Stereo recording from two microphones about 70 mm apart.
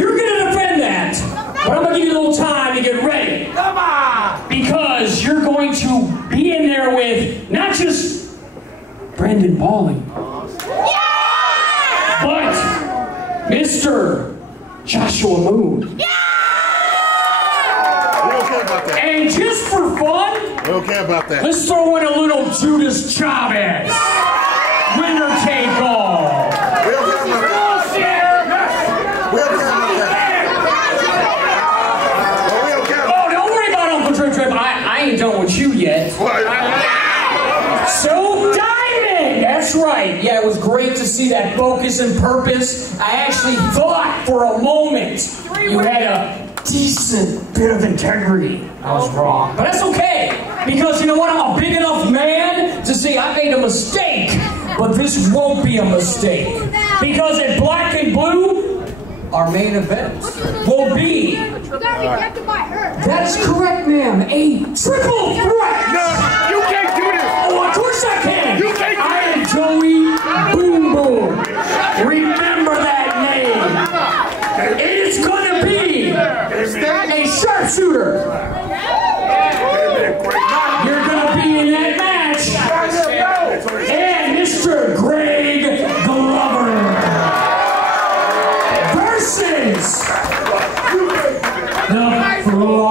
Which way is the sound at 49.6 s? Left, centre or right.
Right.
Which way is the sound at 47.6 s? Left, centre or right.
Right.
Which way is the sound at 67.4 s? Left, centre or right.
Right.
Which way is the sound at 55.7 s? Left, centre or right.
Right.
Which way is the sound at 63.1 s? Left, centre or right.
Right.